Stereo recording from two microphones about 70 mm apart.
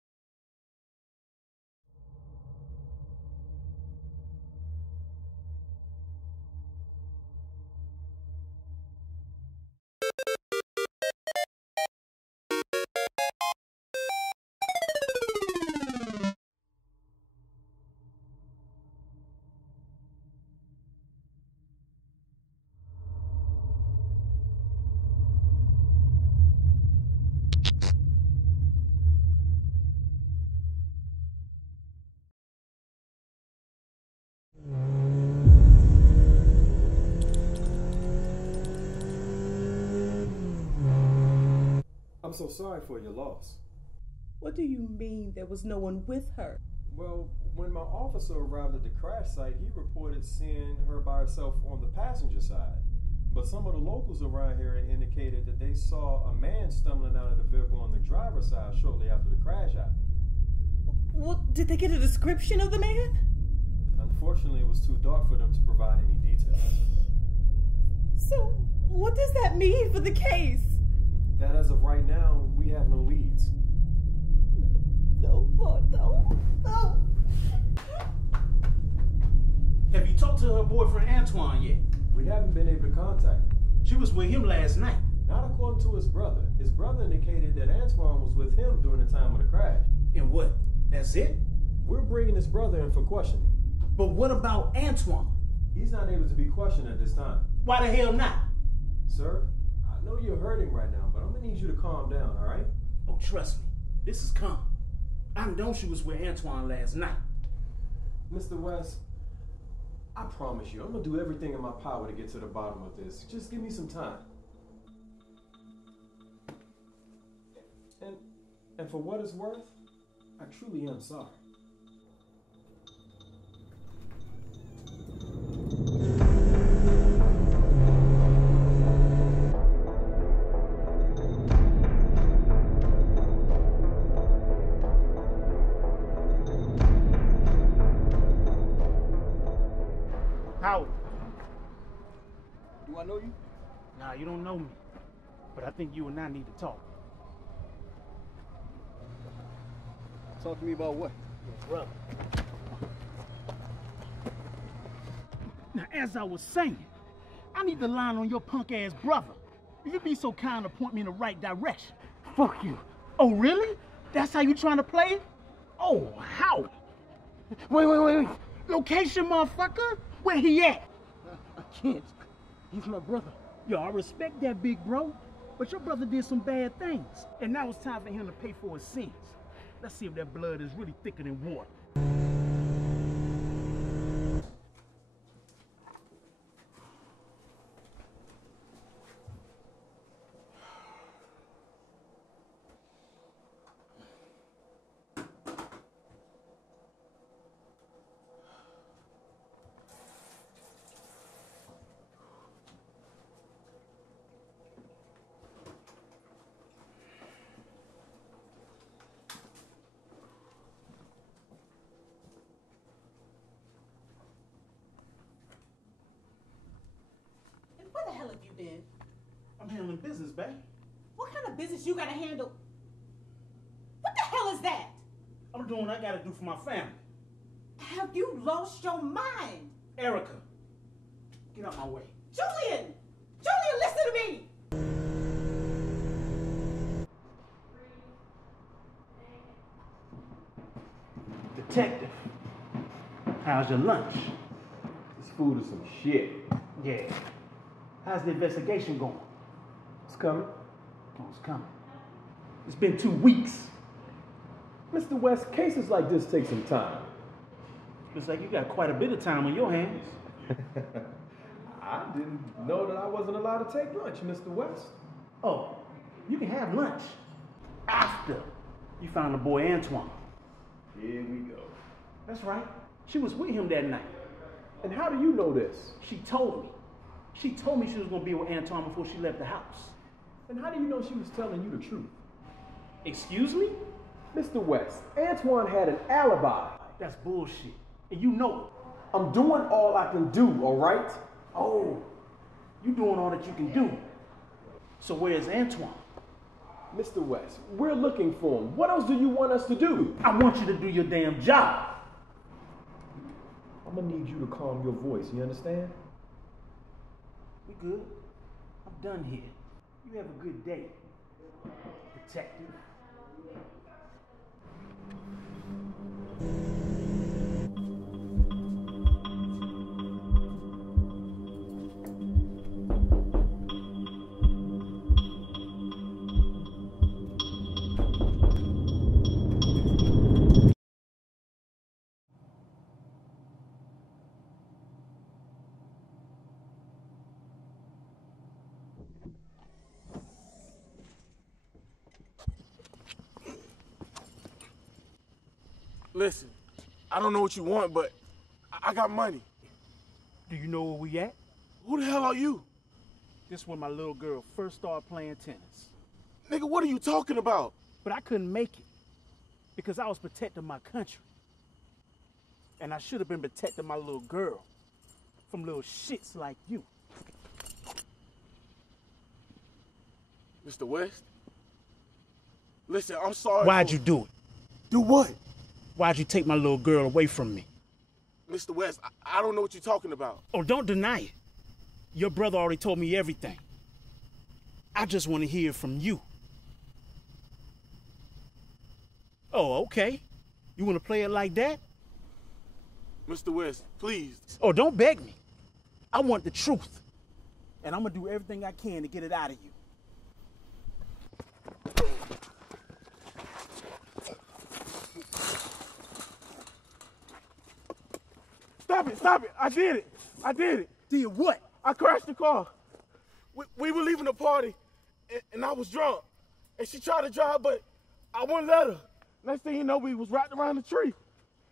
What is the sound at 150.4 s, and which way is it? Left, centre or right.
Speech, centre.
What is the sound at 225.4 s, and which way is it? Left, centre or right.
Speech, centre.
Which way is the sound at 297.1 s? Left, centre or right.
Centre.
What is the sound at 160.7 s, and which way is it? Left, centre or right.
Speech, centre.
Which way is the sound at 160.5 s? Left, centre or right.
Centre.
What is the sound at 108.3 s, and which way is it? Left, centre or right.
Speech, centre.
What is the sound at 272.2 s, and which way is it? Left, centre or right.
Speech, right.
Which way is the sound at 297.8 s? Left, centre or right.
Right.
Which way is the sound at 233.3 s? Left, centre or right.
Centre.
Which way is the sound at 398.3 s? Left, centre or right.
Left.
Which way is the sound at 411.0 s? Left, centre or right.
Left.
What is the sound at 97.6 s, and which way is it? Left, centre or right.
A man's voice, centre.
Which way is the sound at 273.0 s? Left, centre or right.
Right.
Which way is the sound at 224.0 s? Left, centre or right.
Centre.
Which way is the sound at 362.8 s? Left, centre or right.
Left.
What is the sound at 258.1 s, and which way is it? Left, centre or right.
Speech, right.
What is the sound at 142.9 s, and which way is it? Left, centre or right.
Speech, centre.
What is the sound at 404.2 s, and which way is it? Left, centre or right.
Walk, centre.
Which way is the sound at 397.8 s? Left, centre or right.
Left.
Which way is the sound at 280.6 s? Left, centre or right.
Centre.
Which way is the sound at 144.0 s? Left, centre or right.
Centre.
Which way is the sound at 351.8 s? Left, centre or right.
Centre.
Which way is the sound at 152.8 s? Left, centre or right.
Centre.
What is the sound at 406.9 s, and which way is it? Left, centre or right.
Horse, centre.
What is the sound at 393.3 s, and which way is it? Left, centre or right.
A man's voice, centre.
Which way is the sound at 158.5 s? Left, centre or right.
Centre.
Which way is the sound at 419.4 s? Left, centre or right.
Centre.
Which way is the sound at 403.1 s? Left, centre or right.
Centre.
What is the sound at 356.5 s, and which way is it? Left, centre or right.
Speech, centre.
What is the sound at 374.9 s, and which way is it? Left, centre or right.
Speech, right.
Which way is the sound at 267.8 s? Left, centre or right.
Right.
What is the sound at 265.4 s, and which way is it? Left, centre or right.
A woman's voice, right.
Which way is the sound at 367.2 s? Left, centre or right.
Left.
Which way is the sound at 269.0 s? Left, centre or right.
Right.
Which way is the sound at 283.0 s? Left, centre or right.
Right.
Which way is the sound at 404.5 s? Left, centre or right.
Left.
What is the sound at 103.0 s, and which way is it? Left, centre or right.
Speech, right.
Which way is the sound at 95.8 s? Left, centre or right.
Centre.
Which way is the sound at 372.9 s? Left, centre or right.
Centre.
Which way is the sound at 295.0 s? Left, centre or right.
Right.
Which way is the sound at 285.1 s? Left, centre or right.
Right.